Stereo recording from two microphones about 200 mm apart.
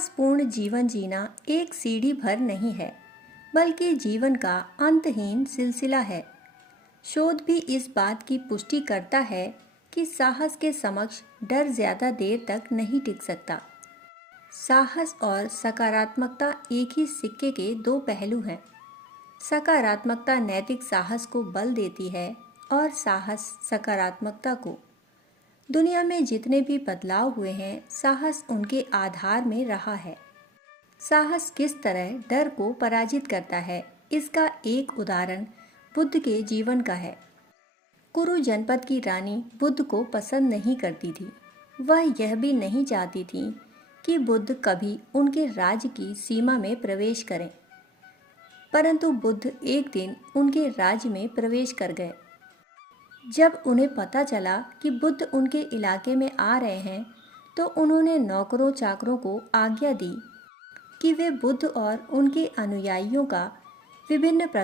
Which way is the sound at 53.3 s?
50° left (ahead or behind).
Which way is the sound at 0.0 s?
50° left (ahead or behind).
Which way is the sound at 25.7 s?
50° left (ahead or behind).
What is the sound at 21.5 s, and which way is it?
Speech, 50° left (ahead or behind).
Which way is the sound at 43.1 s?
50° left (ahead or behind).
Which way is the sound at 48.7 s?
50° left (ahead or behind).